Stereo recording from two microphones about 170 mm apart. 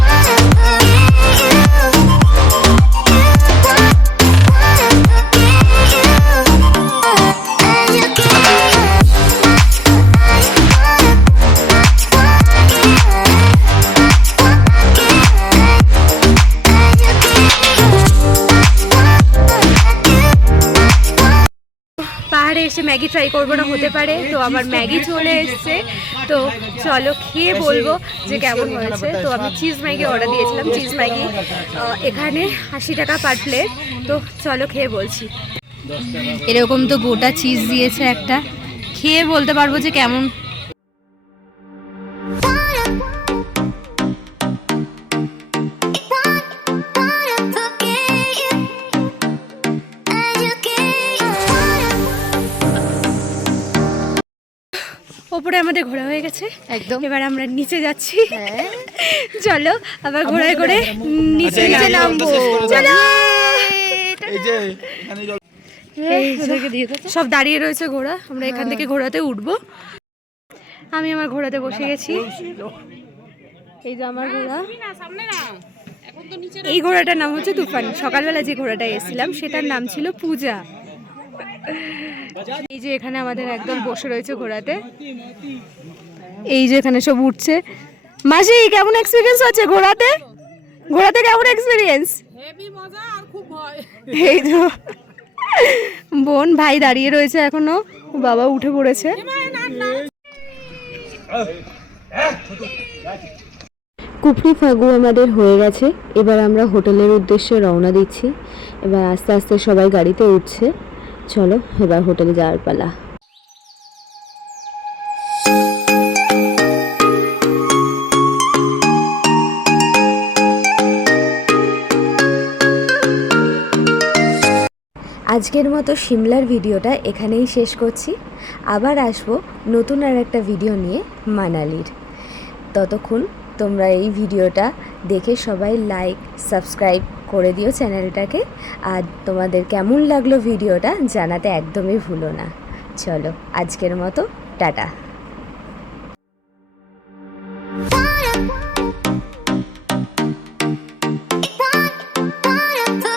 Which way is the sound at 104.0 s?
30° left (ahead or behind).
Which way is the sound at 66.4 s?
5° right (ahead or behind).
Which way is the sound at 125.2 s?
20° left (ahead or behind).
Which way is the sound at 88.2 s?
5° left (ahead or behind).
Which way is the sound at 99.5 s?
10° right (ahead or behind).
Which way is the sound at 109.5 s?
30° left (ahead or behind).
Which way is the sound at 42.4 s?
Centre (ahead or behind).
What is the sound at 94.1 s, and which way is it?
A woman's voice, 10° left (ahead or behind).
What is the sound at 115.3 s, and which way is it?
Music, centre (ahead or behind).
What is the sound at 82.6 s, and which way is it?
Speech, 5° right (ahead or behind).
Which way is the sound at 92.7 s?
10° right (ahead or behind).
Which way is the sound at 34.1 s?
10° right (ahead or behind).